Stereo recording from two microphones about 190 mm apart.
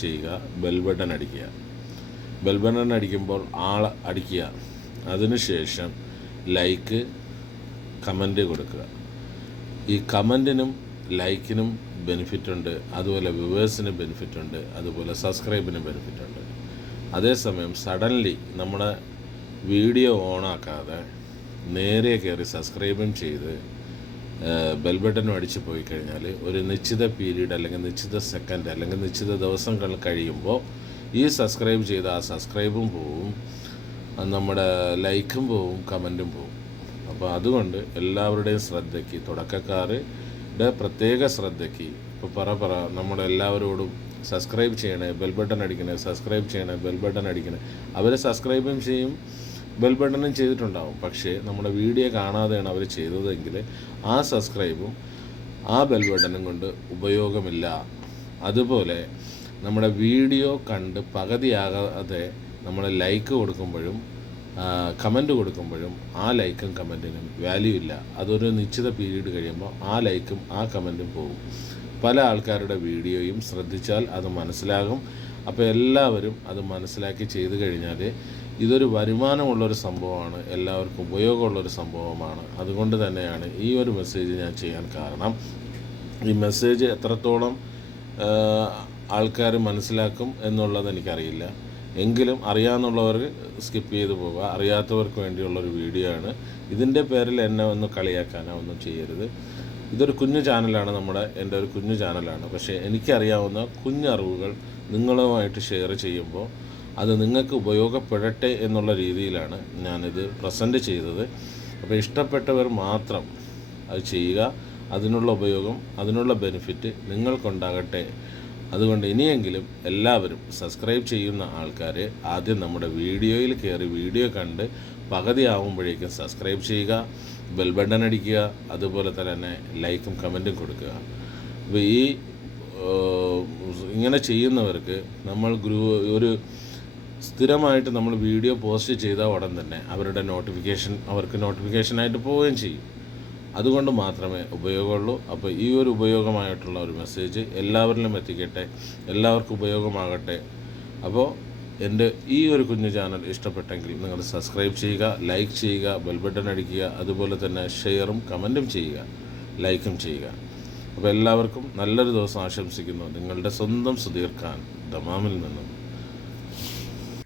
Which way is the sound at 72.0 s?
15° right (ahead or behind).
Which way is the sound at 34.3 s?
15° right (ahead or behind).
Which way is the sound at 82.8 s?
15° right (ahead or behind).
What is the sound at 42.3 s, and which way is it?
Speech, 15° right (ahead or behind).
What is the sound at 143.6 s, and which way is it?
A man's voice, 15° right (ahead or behind).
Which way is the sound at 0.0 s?
15° right (ahead or behind).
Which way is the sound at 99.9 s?
15° right (ahead or behind).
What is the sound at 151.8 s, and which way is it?
A man's voice, 15° right (ahead or behind).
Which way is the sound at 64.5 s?
15° right (ahead or behind).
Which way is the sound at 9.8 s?
15° right (ahead or behind).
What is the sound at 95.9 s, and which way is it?
A man's voice, 10° right (ahead or behind).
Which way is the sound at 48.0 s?
15° right (ahead or behind).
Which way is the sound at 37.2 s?
15° right (ahead or behind).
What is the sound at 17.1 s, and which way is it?
A man's voice, 15° right (ahead or behind).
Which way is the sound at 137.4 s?
10° right (ahead or behind).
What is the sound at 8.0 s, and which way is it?
A man's voice, 15° right (ahead or behind).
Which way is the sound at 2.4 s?
15° right (ahead or behind).